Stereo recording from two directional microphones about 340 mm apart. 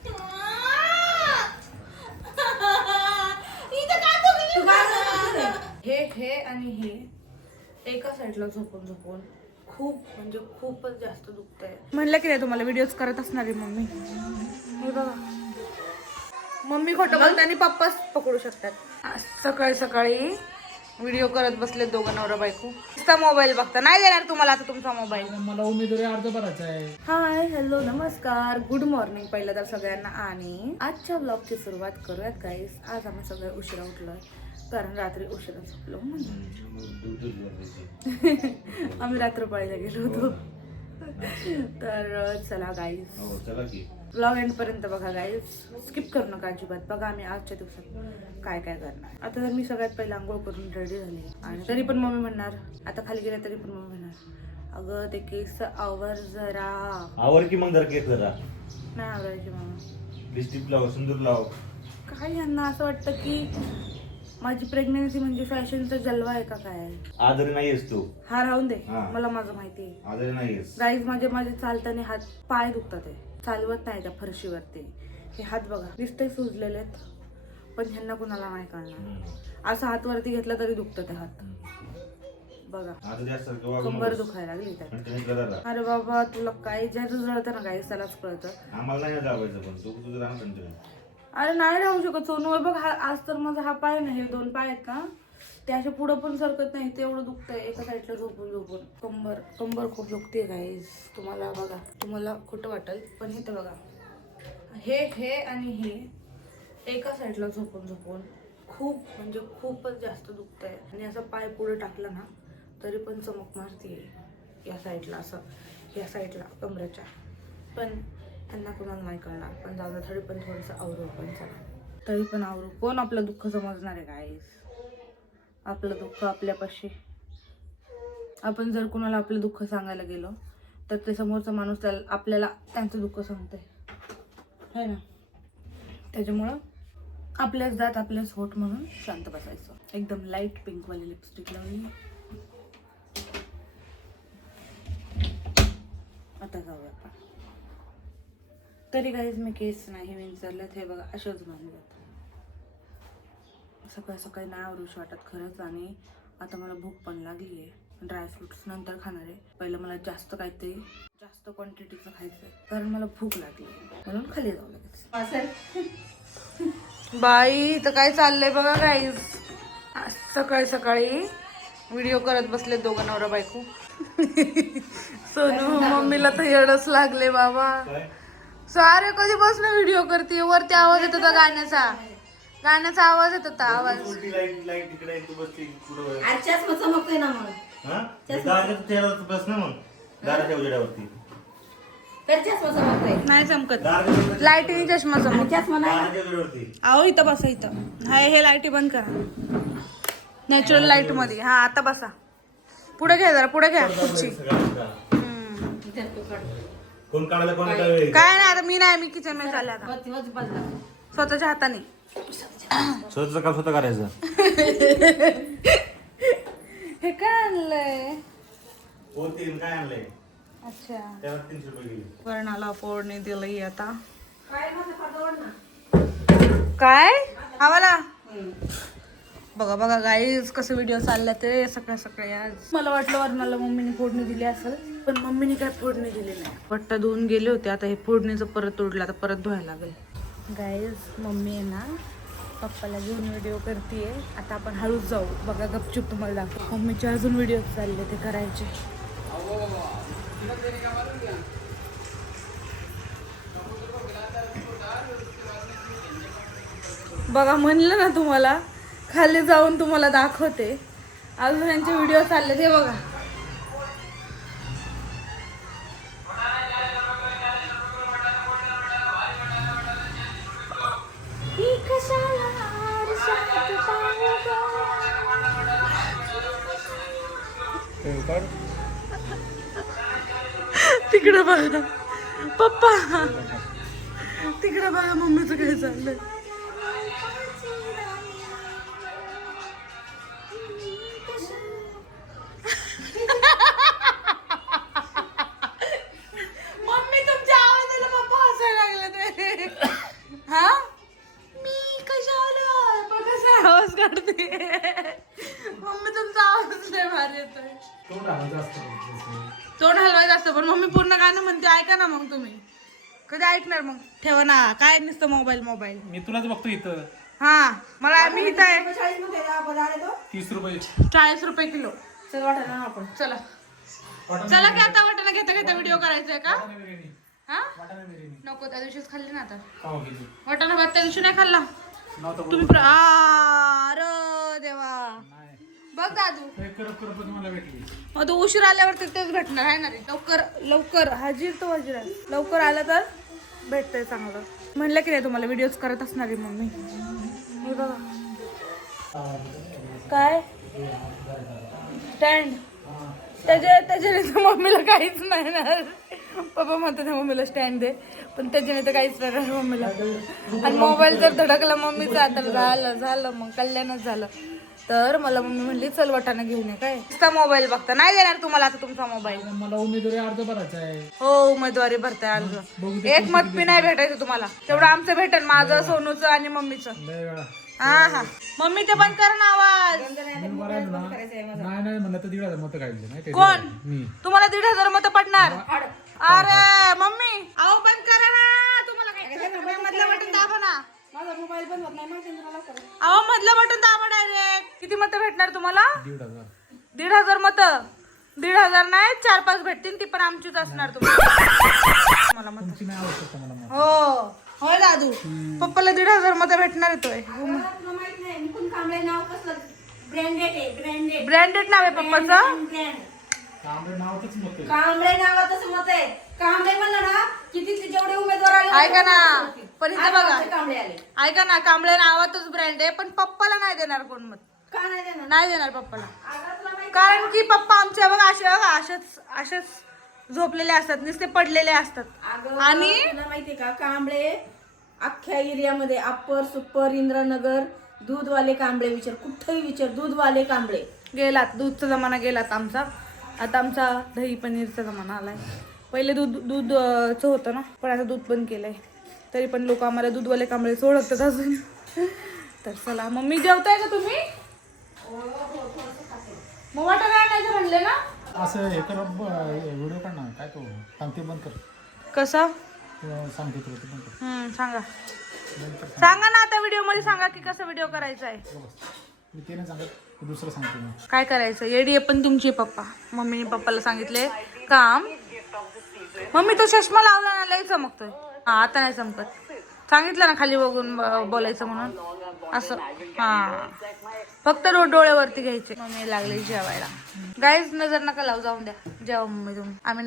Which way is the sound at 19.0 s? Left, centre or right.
Centre.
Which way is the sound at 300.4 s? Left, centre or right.
Centre.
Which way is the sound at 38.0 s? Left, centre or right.
Centre.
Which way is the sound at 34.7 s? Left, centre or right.
Centre.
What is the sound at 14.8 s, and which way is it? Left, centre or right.
A woman's voice, centre.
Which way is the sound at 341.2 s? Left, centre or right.
Centre.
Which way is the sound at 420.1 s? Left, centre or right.
Centre.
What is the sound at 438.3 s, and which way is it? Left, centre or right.
A woman's voice, centre.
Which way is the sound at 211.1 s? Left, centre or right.
Centre.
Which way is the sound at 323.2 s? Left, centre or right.
Centre.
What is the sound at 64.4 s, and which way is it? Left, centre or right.
Speech, centre.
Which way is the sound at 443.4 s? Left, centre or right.
Centre.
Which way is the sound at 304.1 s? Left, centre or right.
Centre.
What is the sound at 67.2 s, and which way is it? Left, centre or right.
Speech, left.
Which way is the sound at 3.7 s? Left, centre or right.
Centre.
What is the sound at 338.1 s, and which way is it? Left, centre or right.
A woman's voice, centre.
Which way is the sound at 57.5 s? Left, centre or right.
Left.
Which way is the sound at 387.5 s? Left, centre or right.
Right.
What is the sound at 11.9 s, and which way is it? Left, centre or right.
A man's voice, centre.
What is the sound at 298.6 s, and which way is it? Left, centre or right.
Giggle, centre.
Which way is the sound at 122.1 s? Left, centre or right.
Centre.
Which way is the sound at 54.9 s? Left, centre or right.
Centre.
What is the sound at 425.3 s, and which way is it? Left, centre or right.
A woman's voice, centre.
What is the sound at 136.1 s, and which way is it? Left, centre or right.
A woman's voice, centre.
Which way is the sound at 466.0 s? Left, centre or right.
Centre.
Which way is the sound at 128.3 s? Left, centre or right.
Centre.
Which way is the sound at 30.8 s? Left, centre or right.
Centre.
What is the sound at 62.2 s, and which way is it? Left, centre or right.
Speech, centre.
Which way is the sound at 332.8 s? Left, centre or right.
Centre.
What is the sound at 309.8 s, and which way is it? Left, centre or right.
A man's voice, centre.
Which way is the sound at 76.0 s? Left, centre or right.
Centre.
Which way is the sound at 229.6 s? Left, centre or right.
Centre.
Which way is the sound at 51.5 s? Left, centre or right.
Centre.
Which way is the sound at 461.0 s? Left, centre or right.
Centre.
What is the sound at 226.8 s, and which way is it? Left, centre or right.
Speech, centre.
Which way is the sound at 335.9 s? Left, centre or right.
Centre.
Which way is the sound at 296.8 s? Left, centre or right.
Centre.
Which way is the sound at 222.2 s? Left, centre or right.
Centre.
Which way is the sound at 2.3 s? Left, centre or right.
Centre.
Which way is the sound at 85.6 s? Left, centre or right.
Centre.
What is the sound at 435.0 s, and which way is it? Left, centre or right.
A woman's voice, centre.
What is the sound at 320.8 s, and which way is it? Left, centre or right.
Speech, centre.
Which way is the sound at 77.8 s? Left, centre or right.
Centre.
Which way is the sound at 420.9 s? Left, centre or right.
Centre.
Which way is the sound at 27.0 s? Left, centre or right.
Centre.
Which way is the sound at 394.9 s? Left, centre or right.
Centre.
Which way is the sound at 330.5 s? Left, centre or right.
Centre.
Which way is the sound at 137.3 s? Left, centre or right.
Centre.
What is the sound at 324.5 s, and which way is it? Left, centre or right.
Speech, centre.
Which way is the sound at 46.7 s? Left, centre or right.
Centre.